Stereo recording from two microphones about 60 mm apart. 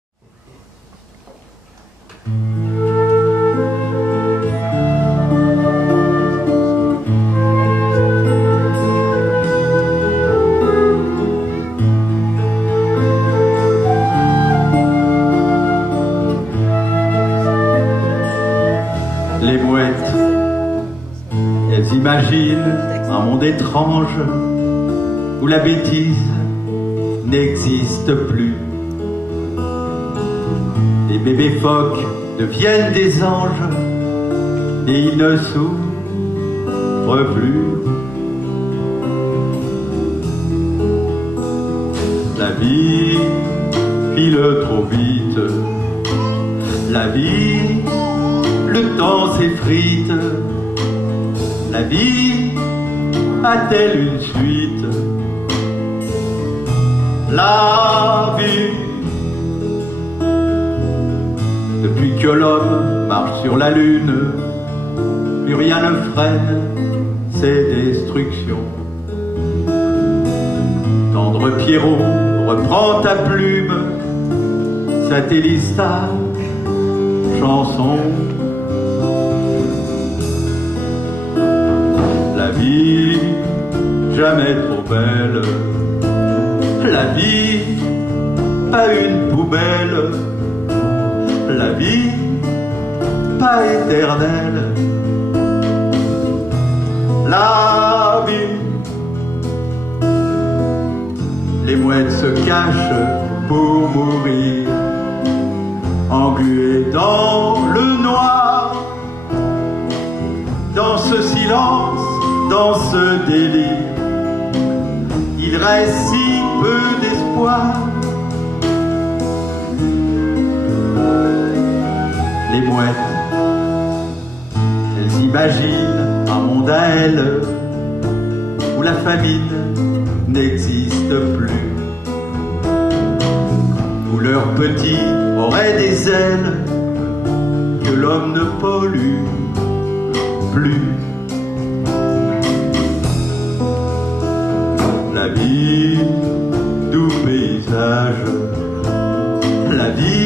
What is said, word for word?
Les mouettes, elles imaginent un monde étrange où la bêtise n'existe plus. Les bébés phoques deviennent des anges et ils ne souffrent plus. La vie file trop vite, la vie, le temps s'effrite. La vie a-t-elle une suite? La vie. Depuis que l'homme marche sur la lune, plus rien ne freine ses destructions. Tendre Pierrot, reprends ta plume, satellissage, chanson. La vie, jamais trop belle. La vie, pas une poubelle. La vie, pas éternelle. La vie. Les mouettes se cachent pour mourir, engluées dans le noir. Dans ce silence, dans ce délire, il reste si peu d'espoir. Les mouettes, elles imaginent un monde à elles où la famine n'existe plus, où leurs petits auraient des ailes, que l'homme ne pollue plus. La vie, doux paysage, la vie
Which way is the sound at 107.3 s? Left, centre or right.
Left.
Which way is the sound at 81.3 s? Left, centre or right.
Left.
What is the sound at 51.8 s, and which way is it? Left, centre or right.
Music, left.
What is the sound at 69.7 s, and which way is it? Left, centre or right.
Music, left.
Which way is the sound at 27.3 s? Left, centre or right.
Left.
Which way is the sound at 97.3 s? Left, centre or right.
Left.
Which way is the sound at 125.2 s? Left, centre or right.
Left.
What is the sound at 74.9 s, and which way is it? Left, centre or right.
Speech, left.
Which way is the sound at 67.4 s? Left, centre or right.
Left.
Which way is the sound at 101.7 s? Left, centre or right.
Left.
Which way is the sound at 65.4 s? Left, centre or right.
Left.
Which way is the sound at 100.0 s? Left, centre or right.
Left.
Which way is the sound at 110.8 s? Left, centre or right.
Left.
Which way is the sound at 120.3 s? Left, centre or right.
Left.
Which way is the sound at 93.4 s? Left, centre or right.
Left.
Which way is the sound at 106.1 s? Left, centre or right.
Left.